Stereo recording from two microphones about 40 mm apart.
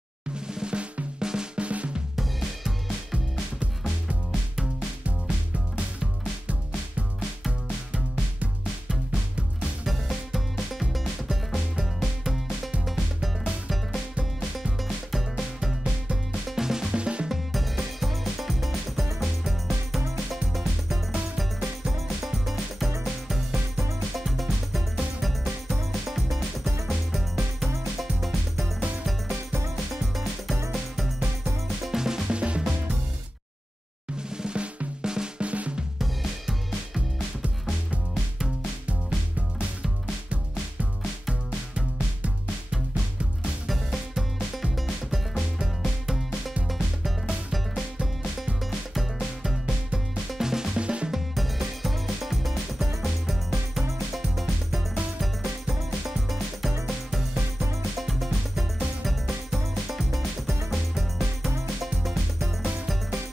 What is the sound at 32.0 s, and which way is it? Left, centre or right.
Drum, centre.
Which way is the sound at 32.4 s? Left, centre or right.
Right.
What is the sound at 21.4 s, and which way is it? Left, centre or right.
Music, centre.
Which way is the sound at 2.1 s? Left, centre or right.
Centre.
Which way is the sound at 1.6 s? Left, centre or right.
Right.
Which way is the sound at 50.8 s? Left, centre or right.
Right.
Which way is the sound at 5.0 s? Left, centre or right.
Right.